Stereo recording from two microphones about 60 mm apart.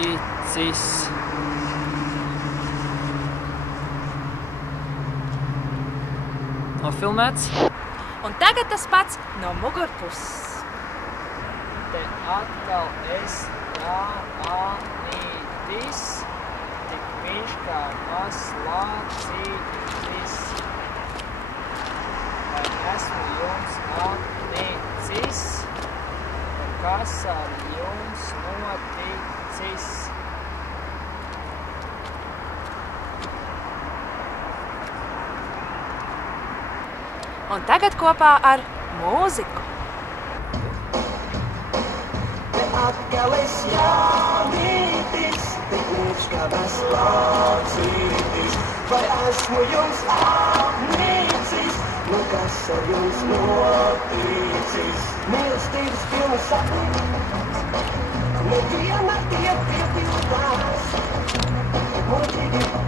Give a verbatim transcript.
six. Noch filmēts. Un tagad tas pats no mugurpuses. Te atkal es jāanītis, tik viņš kā paslācītis. Vai esmu jums atnīcis, kas ar jums noticis? Un tagad kopā ar mūziku. Te atkal es jāmītis, tik viņš kā paslācītis. Vai esmu jums apnīcis, nu kas ar jums noticis? Mīlestības pilna sapņi, neviena tiek piepildās. Muļķīgi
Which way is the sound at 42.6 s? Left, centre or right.
Right.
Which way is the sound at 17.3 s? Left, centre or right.
Left.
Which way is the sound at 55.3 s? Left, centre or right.
Right.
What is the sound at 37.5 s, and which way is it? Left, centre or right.
Speech, centre.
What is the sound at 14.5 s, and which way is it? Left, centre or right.
Speech, left.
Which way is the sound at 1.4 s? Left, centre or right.
Left.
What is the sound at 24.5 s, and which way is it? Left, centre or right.
Vehicle, left.